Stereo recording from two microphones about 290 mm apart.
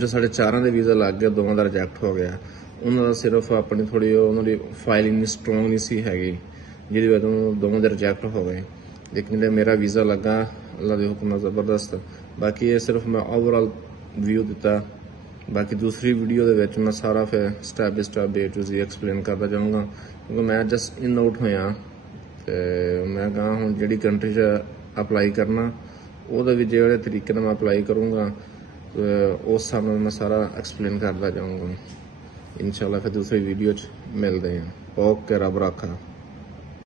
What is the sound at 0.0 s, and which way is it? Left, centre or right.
A man's voice, centre.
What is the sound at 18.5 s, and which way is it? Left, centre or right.
Speech, centre.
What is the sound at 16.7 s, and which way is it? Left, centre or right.
A man's voice, centre.